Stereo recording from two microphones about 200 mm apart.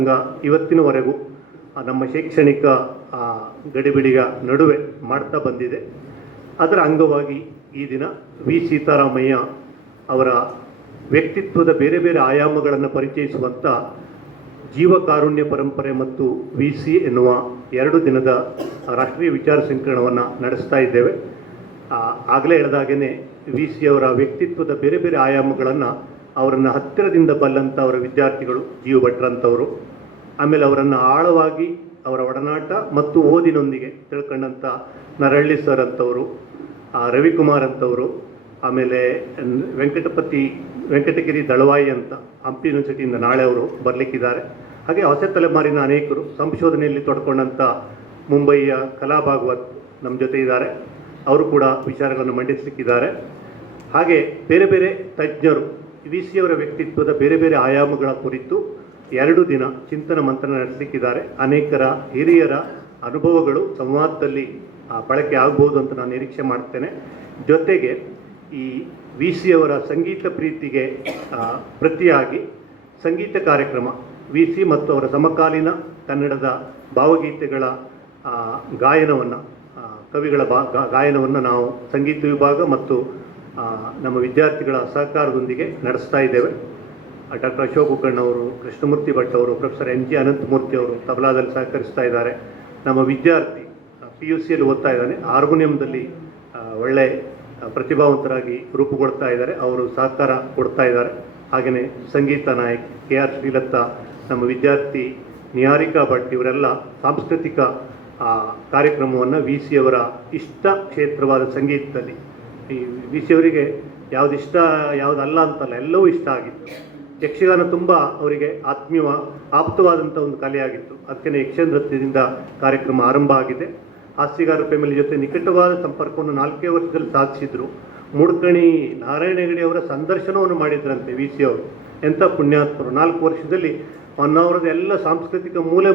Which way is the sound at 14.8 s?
60° right (ahead or behind).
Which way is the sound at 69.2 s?
60° right (ahead or behind).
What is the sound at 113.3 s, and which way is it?
A man's voice, 60° right (ahead or behind).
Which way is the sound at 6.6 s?
60° right (ahead or behind).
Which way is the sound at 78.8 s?
60° right (ahead or behind).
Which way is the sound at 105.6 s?
60° right (ahead or behind).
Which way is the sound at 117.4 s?
60° right (ahead or behind).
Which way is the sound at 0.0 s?
60° right (ahead or behind).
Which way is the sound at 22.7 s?
60° right (ahead or behind).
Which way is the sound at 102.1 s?
60° right (ahead or behind).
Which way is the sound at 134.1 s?
60° right (ahead or behind).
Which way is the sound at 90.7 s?
55° right (ahead or behind).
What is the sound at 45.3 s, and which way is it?
A man's voice, 60° right (ahead or behind).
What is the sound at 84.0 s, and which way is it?
A man's voice, 60° right (ahead or behind).